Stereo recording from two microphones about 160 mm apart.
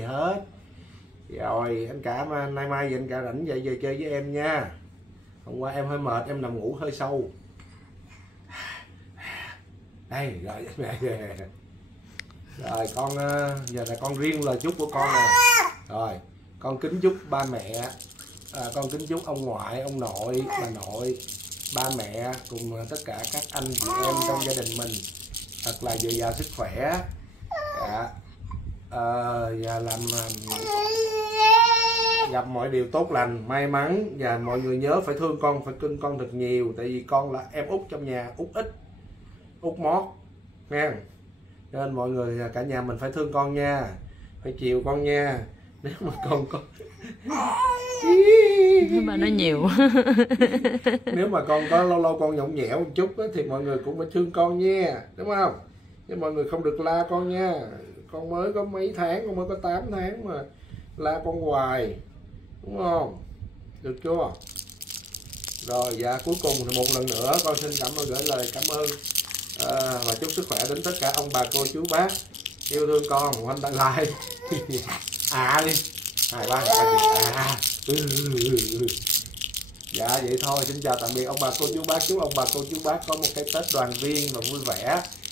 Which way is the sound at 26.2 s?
Centre (ahead or behind).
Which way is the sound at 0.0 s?
5° right (ahead or behind).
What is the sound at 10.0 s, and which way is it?
A man's voice, 5° right (ahead or behind).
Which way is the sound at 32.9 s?
15° right (ahead or behind).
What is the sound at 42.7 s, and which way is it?
Speech, 5° right (ahead or behind).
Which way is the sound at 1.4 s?
5° right (ahead or behind).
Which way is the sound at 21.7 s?
70° right (ahead or behind).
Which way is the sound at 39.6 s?
10° right (ahead or behind).